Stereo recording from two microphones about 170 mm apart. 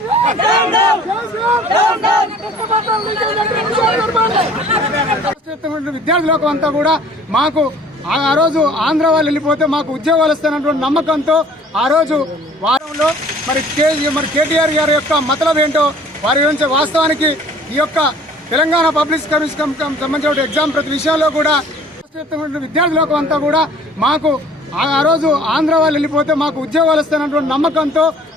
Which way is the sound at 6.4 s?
5° right (ahead or behind).